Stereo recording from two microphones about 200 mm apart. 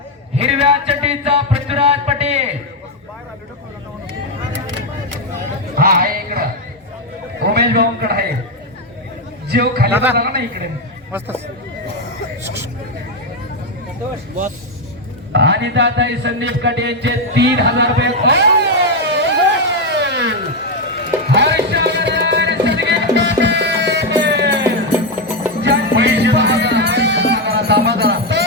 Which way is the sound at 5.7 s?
45° right (ahead or behind).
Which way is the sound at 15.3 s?
60° right (ahead or behind).